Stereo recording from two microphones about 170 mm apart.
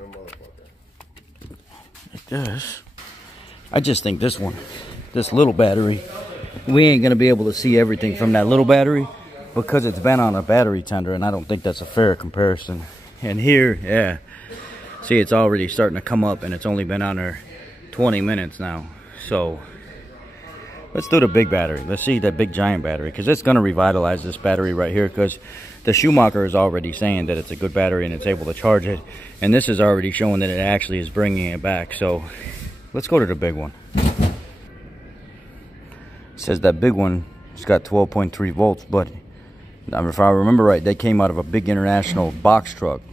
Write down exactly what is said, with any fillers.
Like this. I just think this one, this little battery, we ain't gonna be able to see everything from that little battery because it's been on a battery tender, and I don't think that's a fair comparison. And here, yeah, see, it's already starting to come up, and it's only been on there twenty minutes now. So let's do the big battery. Let's see that big giant battery, because it's gonna revitalize this battery right here, because the Schumacher is already saying that it's a good battery and it's able to charge it, and this is already showing that it actually is bringing it back. So let's go to the big one. It says that big one has got twelve point three volts, but if I remember right, they came out of a big international box truck.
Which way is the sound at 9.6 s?
15° left (ahead or behind).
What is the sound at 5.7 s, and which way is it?
Speech, 30° left (ahead or behind).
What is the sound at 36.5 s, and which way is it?
Speech, 15° left (ahead or behind).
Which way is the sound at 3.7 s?
40° left (ahead or behind).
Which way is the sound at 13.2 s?
20° left (ahead or behind).